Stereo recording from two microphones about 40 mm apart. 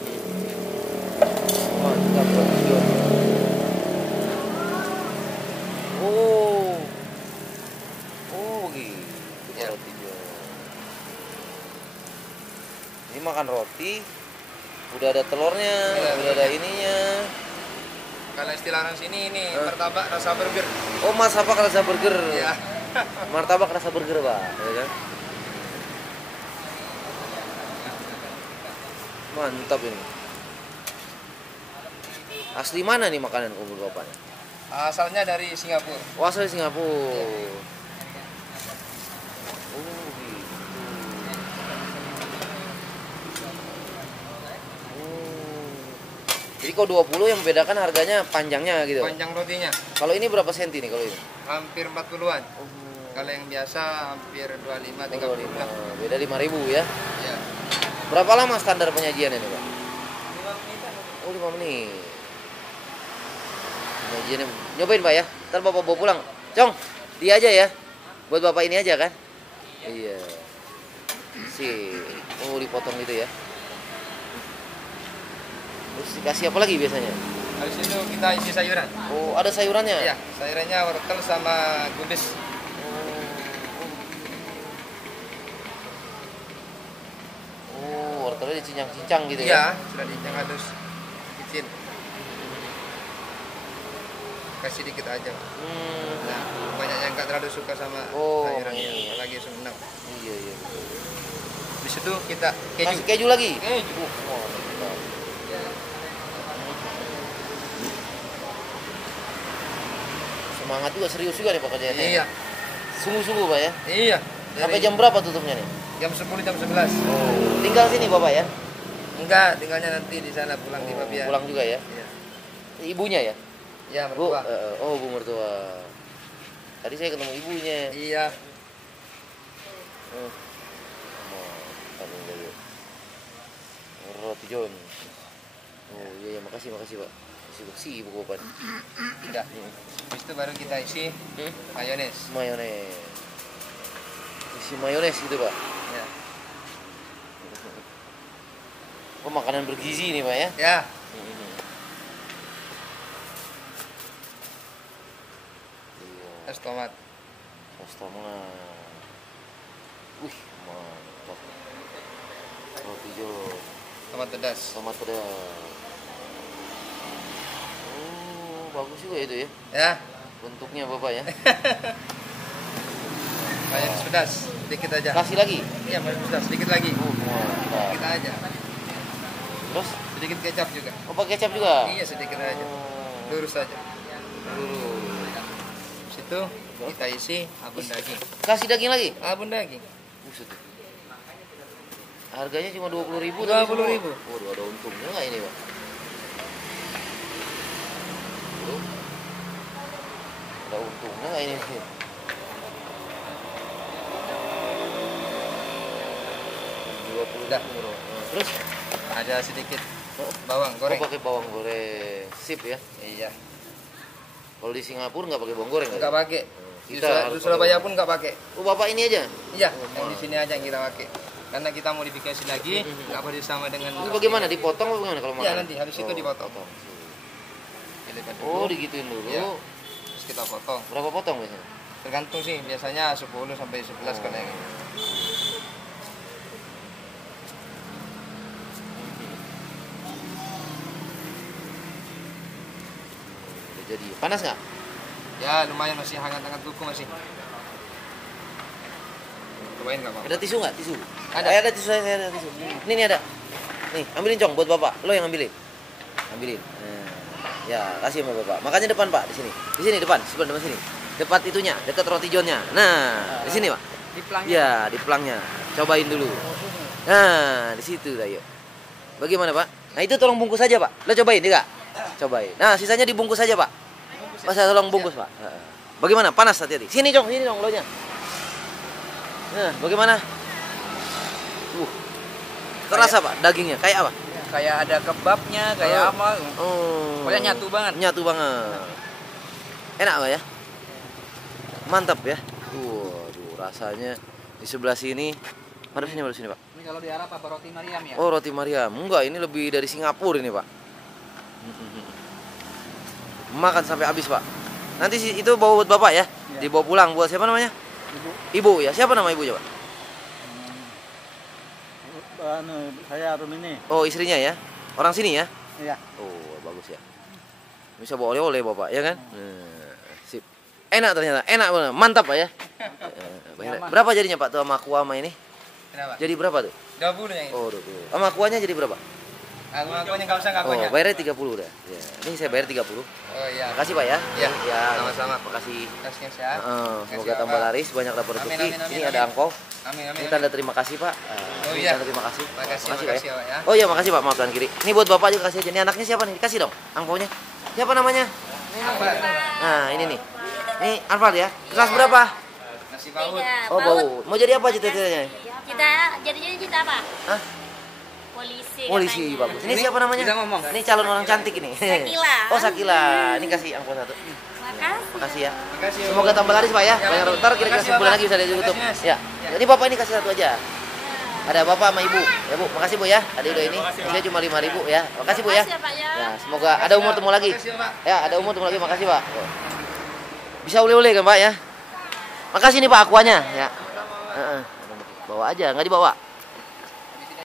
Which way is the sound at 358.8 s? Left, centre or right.
Centre.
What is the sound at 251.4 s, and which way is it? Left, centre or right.
Speech, centre.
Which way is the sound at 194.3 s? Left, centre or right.
Centre.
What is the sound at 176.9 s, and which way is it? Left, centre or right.
Speech, centre.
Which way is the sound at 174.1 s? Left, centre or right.
Centre.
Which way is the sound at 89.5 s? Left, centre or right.
Centre.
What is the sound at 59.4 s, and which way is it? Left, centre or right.
Vehicle, centre.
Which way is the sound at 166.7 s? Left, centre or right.
Centre.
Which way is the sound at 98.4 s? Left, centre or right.
Centre.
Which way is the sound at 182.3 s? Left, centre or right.
Centre.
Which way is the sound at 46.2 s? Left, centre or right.
Centre.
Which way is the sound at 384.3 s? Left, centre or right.
Right.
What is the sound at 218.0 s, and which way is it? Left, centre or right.
A man's voice, left.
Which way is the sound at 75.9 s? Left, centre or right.
Centre.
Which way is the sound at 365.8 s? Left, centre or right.
Right.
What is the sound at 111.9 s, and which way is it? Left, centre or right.
Speech, centre.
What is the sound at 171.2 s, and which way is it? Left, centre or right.
Speech, centre.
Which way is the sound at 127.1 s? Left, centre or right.
Centre.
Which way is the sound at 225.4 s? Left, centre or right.
Centre.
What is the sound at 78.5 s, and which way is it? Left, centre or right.
Speech, centre.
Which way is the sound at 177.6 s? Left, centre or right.
Centre.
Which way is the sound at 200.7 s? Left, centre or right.
Centre.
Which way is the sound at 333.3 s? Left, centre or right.
Centre.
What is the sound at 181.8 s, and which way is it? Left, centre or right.
Speech, left.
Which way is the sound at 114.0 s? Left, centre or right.
Left.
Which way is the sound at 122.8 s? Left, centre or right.
Centre.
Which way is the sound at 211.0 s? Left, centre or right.
Centre.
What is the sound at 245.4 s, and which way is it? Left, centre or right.
A man's voice, left.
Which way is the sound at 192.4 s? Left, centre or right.
Centre.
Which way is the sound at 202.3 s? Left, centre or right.
Centre.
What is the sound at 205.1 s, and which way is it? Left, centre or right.
Vehicle, centre.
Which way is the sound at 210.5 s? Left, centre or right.
Centre.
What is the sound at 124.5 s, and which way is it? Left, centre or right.
A man's voice, centre.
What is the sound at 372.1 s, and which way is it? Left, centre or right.
Speech, right.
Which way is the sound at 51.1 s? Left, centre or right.
Right.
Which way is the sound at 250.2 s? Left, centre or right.
Centre.